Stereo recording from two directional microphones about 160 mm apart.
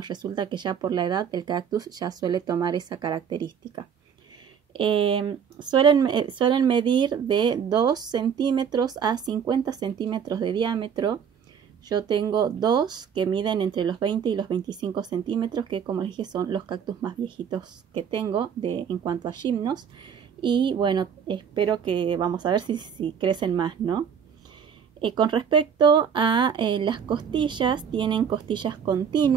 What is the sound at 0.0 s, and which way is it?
Speech, 25° right (ahead or behind).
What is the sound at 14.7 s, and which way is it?
Speech, 25° right (ahead or behind).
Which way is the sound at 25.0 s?
30° right (ahead or behind).